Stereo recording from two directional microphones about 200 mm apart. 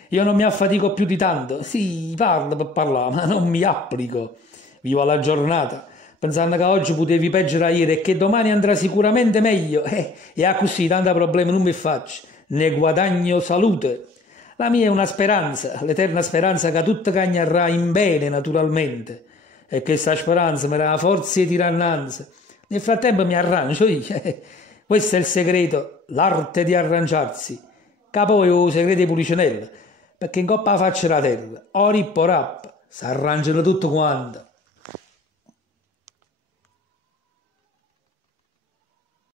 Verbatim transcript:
Io non mi affatico più di tanto. Sì, parlo per parlare, ma non mi applico. Vivo la giornata, pensando che oggi potevi peggio ieri e che domani andrà sicuramente meglio. Eh, e a così tanti problemi non mi faccio. Ne guadagno salute. La mia è una speranza, l'eterna speranza che tutto cagnerà in bene, naturalmente. E che questa speranza mi dà forza e tirannanza. Nel frattempo mi arrangio io. Questo è il segreto, l'arte di arrangiarsi. Che poi è il segreto di Pulicinella, perché in coppa faccia la terra, o rippo rap, si arrangiano tutto quanto.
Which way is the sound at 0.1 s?
40° left (ahead or behind).